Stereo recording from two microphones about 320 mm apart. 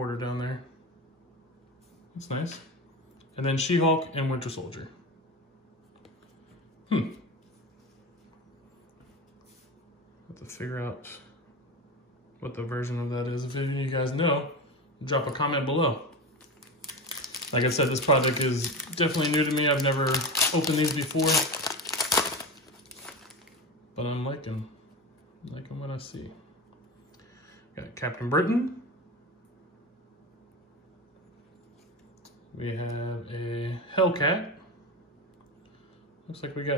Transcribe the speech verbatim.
border down there. That's nice. And then She-Hulk and Winter Soldier. Hmm. Have to figure out what the version of that is. If any of you guys know, drop a comment below. Like I said, this project is definitely new to me. I've never opened these before, but I'm liking, liking what I see. Got Captain Britain. We have a Hellcat. Looks like we got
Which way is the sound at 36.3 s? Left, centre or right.
Centre.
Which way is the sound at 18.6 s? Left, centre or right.
Centre.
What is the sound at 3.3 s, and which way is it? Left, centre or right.
Speech, centre.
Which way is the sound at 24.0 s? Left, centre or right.
Centre.